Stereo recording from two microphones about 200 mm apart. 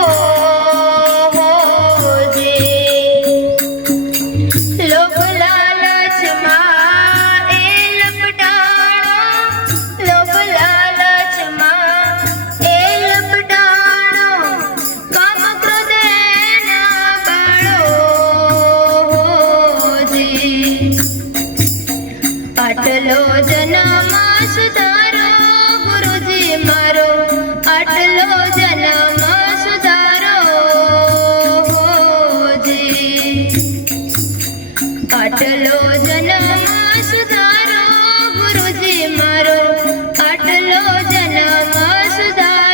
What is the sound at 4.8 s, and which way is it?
Music, 60° right (ahead or behind).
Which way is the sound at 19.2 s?
55° right (ahead or behind).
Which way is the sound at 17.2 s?
40° right (ahead or behind).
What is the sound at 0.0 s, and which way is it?
Music, 40° right (ahead or behind).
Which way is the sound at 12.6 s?
60° right (ahead or behind).